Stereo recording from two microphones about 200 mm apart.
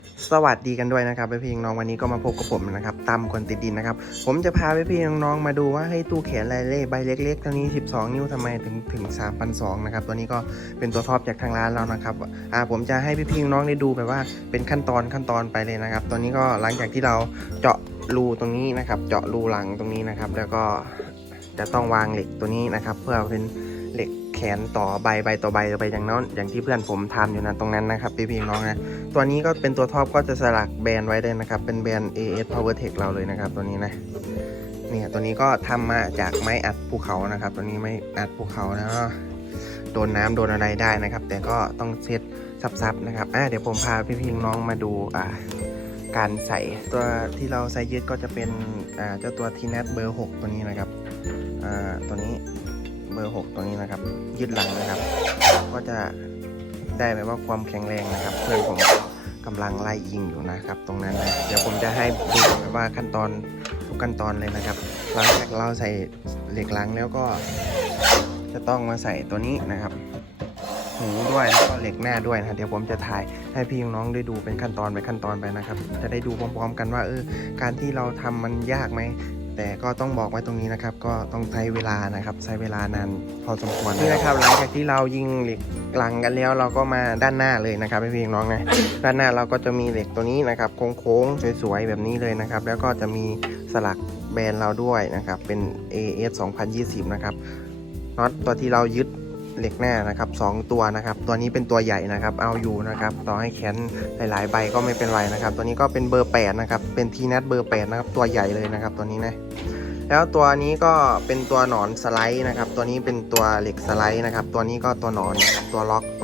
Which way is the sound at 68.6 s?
Centre (ahead or behind).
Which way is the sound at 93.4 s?
5° right (ahead or behind).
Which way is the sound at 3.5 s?
15° right (ahead or behind).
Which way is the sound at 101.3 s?
15° right (ahead or behind).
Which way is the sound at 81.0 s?
20° right (ahead or behind).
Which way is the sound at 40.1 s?
20° right (ahead or behind).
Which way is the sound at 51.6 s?
Centre (ahead or behind).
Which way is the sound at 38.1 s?
15° right (ahead or behind).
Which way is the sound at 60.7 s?
Centre (ahead or behind).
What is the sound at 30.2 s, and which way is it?
Speech, 10° right (ahead or behind).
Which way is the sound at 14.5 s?
15° right (ahead or behind).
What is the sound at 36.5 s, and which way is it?
Speech, 15° right (ahead or behind).